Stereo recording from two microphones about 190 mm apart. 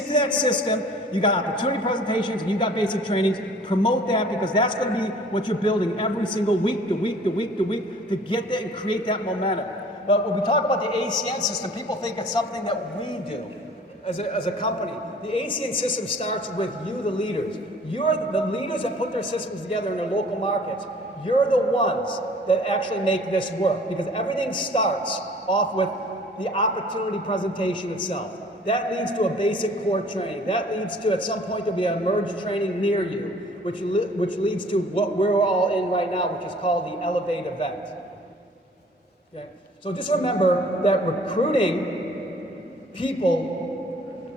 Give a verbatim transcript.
that system, you got opportunity presentations and you got basic trainings. Promote that, because that's going to be what you're building every single week, the week, the week, the week, to get that and create that momentum. But when we talk about the A C N system, people think it's something that we do as a, as a company. The A C N system starts with you, the leaders. You're the leaders that put their systems together in their local markets. You're the ones that actually make this work, because everything starts off with the opportunity presentation itself. That leads to a basic core training. That leads to, at some point, there'll be a merge training near you, which, which leads to what we're all in right now, which is called the Elevate event. Okay? So just remember that recruiting people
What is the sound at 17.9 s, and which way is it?
A man's voice, 25° left (ahead or behind).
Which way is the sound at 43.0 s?
25° left (ahead or behind).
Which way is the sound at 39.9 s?
30° left (ahead or behind).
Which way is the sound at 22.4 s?
25° left (ahead or behind).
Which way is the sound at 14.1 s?
30° left (ahead or behind).